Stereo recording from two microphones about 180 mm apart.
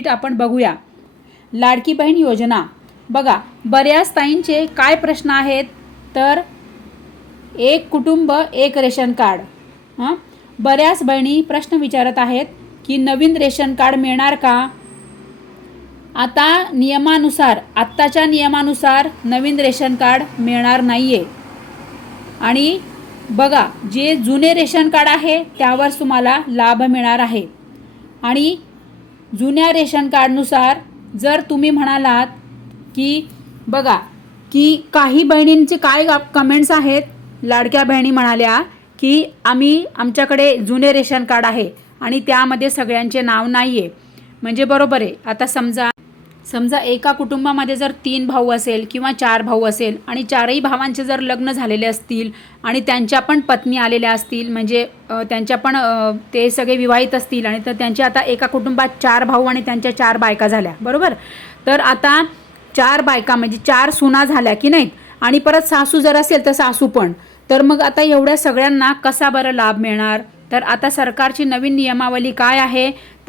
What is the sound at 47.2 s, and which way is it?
A woman's voice, centre (ahead or behind).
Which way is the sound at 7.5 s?
Centre (ahead or behind).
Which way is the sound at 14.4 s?
30° right (ahead or behind).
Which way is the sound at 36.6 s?
15° left (ahead or behind).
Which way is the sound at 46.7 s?
20° left (ahead or behind).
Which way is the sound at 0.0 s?
5° right (ahead or behind).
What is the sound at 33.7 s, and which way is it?
A woman's voice, 20° left (ahead or behind).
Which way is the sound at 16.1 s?
Centre (ahead or behind).